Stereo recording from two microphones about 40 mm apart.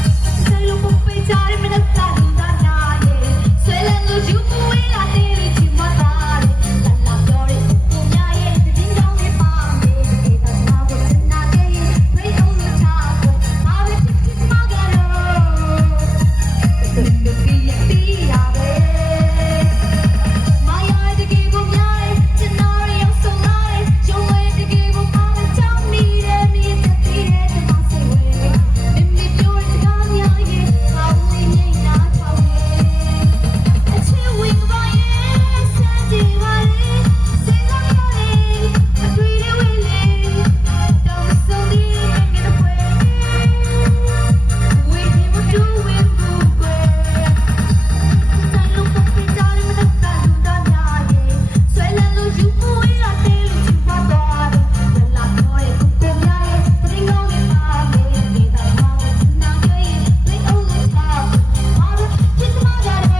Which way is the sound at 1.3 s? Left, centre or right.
Left.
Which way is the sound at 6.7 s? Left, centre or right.
Left.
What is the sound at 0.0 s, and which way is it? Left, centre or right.
Music, left.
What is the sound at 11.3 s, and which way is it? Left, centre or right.
Music, centre.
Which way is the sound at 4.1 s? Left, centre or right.
Left.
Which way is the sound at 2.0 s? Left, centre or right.
Left.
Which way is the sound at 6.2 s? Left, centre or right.
Centre.